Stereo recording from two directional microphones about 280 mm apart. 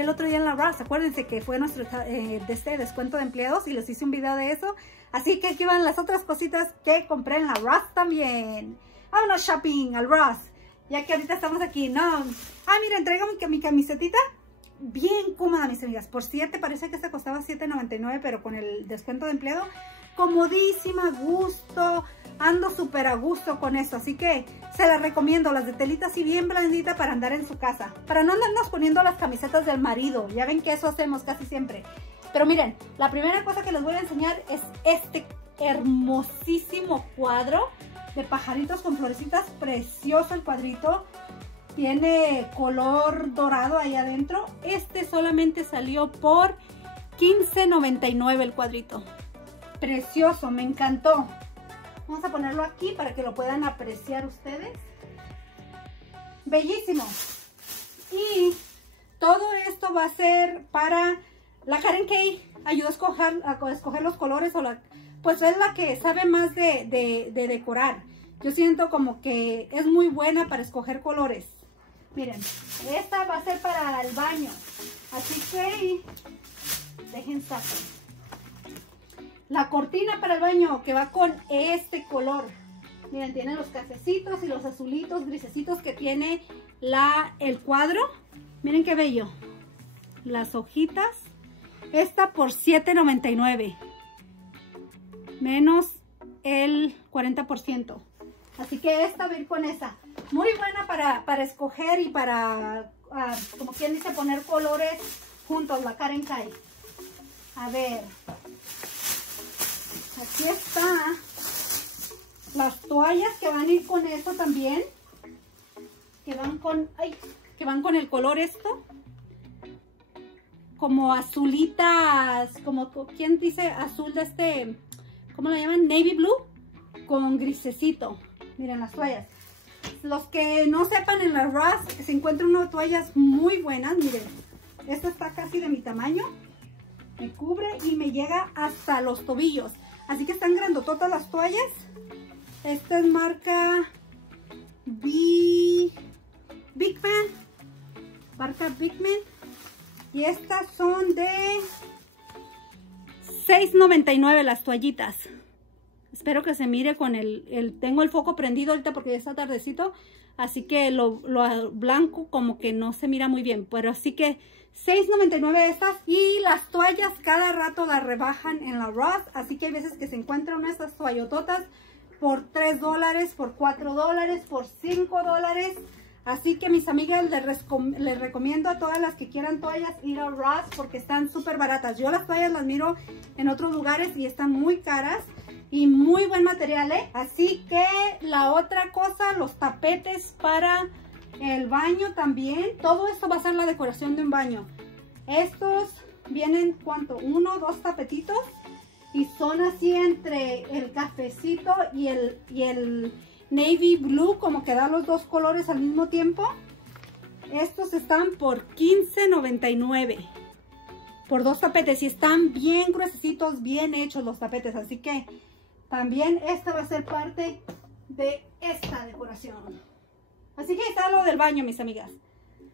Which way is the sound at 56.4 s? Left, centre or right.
Centre.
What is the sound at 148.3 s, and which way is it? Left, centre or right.
A woman's voice, centre.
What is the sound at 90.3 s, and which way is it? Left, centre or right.
Speech, left.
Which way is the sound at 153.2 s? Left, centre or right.
Left.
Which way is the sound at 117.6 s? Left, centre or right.
Centre.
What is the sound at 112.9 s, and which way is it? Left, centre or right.
Speech, left.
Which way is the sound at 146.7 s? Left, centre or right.
Centre.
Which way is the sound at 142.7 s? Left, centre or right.
Centre.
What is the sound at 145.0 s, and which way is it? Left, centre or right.
Child singing, centre.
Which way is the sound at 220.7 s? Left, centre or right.
Centre.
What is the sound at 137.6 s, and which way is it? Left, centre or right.
A woman's voice, centre.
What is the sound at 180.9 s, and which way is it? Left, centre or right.
A woman's voice, centre.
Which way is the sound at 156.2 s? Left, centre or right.
Left.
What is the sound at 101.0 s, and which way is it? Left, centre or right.
A woman's voice, centre.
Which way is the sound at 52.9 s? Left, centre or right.
Centre.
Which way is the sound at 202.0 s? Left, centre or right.
Centre.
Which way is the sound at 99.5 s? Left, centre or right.
Centre.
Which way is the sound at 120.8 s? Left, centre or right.
Left.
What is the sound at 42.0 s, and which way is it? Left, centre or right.
A woman's voice, centre.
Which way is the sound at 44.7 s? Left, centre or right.
Left.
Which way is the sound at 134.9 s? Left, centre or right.
Centre.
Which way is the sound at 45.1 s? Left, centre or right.
Centre.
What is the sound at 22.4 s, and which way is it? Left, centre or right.
A woman's voice, centre.